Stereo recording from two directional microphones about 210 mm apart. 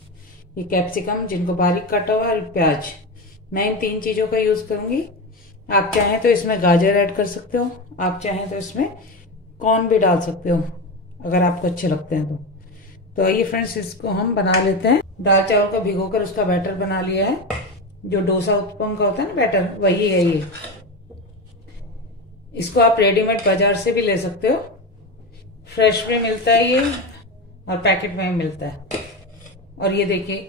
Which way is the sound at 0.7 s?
40° left (ahead or behind).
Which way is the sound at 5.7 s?
45° left (ahead or behind).